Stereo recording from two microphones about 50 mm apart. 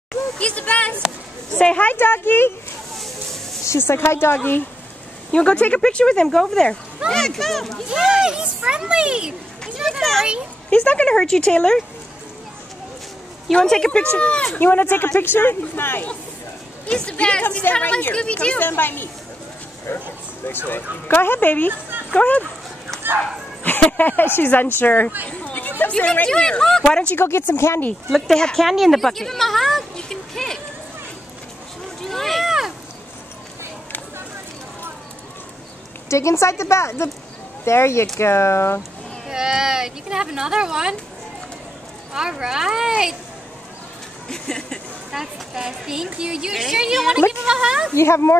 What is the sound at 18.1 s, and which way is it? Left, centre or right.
Speech, left.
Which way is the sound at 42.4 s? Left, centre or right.
Centre.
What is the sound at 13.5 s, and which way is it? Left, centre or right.
Speech, centre.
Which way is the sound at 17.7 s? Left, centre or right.
Left.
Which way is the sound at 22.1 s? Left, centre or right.
Left.